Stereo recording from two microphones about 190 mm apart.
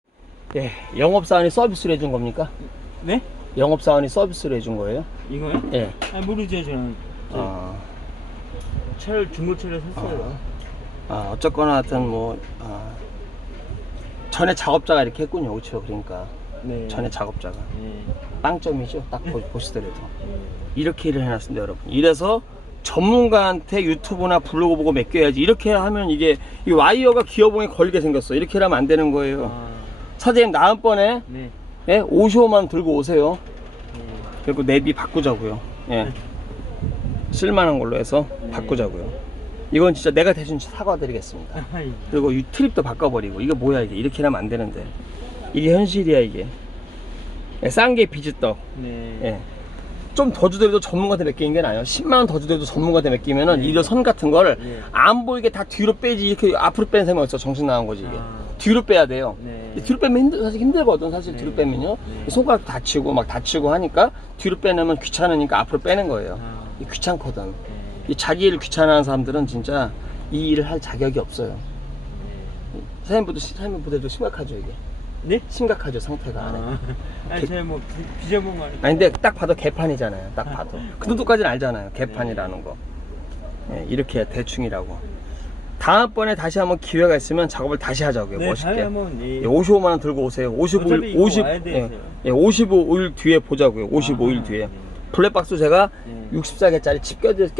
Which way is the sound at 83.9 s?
10° right (ahead or behind).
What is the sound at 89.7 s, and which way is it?
Speech, 15° right (ahead or behind).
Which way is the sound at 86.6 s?
10° right (ahead or behind).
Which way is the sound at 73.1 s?
5° left (ahead or behind).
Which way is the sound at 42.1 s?
Centre (ahead or behind).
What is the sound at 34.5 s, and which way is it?
Speech, 5° left (ahead or behind).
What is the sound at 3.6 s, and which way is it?
Speech, 5° left (ahead or behind).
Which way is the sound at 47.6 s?
Centre (ahead or behind).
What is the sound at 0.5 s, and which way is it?
Speech, 10° right (ahead or behind).